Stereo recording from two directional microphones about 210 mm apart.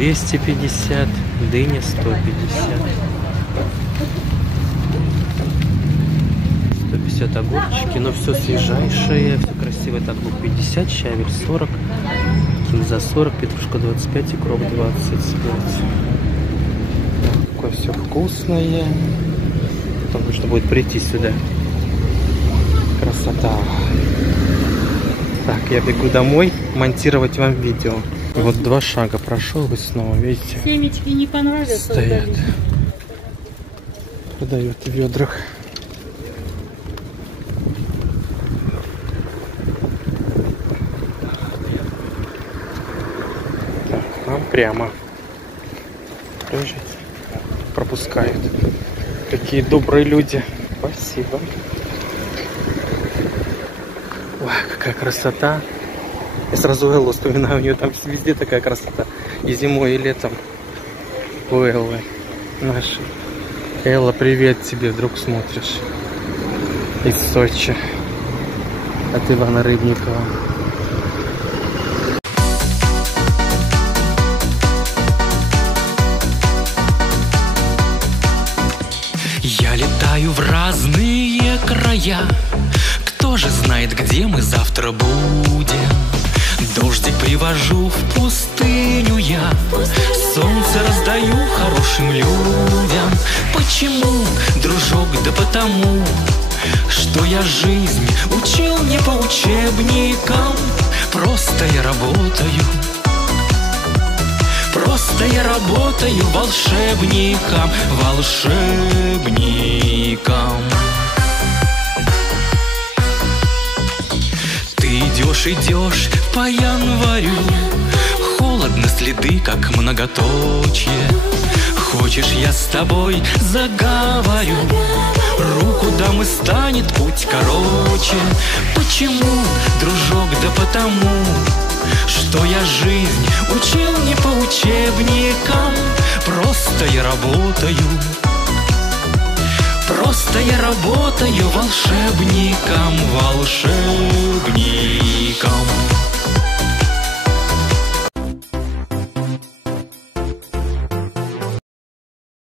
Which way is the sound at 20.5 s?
5° left (ahead or behind).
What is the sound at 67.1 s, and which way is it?
Speech, 5° right (ahead or behind).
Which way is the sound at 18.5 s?
Centre (ahead or behind).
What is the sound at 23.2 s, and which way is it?
Vehicle, 5° left (ahead or behind).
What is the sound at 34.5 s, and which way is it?
Speech, 20° right (ahead or behind).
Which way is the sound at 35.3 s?
5° right (ahead or behind).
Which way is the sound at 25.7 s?
5° left (ahead or behind).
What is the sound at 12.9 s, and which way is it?
Speech, 10° left (ahead or behind).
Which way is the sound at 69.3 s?
15° right (ahead or behind).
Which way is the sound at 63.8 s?
5° right (ahead or behind).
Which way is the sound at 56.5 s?
20° right (ahead or behind).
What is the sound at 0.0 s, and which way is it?
Speech, centre (ahead or behind).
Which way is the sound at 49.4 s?
Centre (ahead or behind).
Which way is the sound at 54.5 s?
5° right (ahead or behind).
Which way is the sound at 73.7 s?
Centre (ahead or behind).